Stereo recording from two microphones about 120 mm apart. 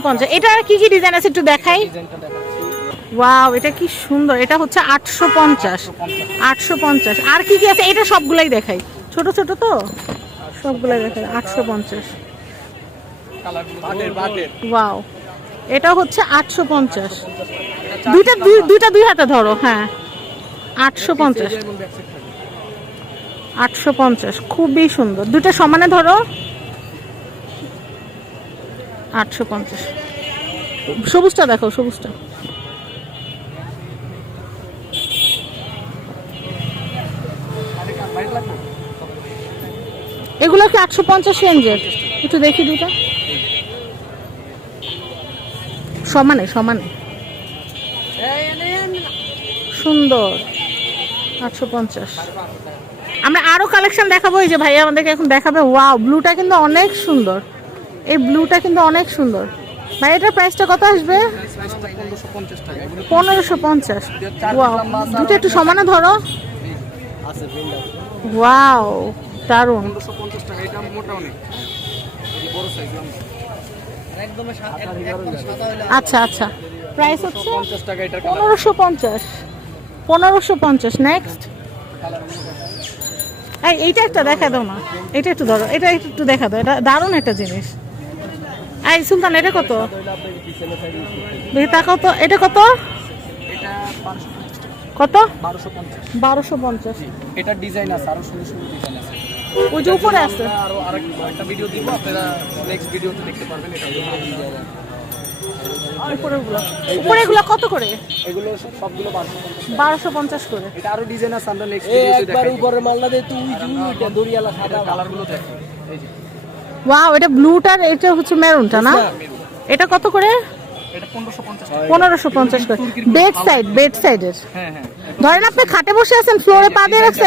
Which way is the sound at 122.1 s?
20° right (ahead or behind).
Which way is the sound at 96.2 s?
35° left (ahead or behind).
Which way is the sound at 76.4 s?
40° right (ahead or behind).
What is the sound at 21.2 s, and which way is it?
Speech, 10° right (ahead or behind).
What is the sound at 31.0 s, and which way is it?
Speech, 45° right (ahead or behind).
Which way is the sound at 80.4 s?
55° right (ahead or behind).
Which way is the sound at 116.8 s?
30° right (ahead or behind).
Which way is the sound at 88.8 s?
Centre (ahead or behind).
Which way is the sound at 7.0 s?
10° right (ahead or behind).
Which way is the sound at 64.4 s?
5° right (ahead or behind).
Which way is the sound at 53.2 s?
5° right (ahead or behind).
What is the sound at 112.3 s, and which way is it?
Speech, 90° left.